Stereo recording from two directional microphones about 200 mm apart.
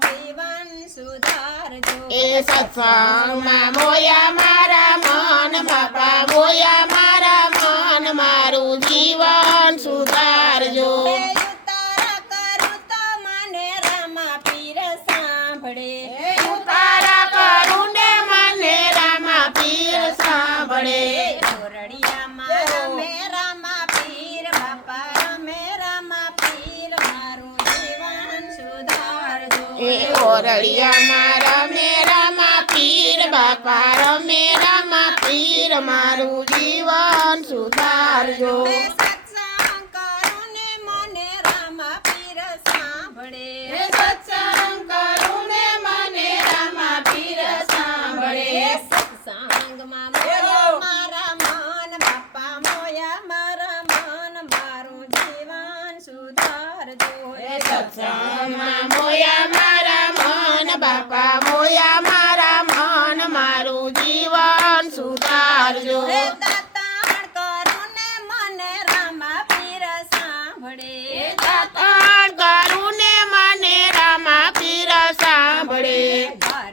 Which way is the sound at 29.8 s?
10° right (ahead or behind).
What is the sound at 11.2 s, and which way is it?
Child singing, 45° right (ahead or behind).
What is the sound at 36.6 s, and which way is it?
Child singing, 20° right (ahead or behind).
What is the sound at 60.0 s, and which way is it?
Hands, 35° left (ahead or behind).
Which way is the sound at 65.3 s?
5° left (ahead or behind).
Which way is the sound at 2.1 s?
20° left (ahead or behind).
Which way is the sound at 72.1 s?
10° right (ahead or behind).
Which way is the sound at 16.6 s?
10° left (ahead or behind).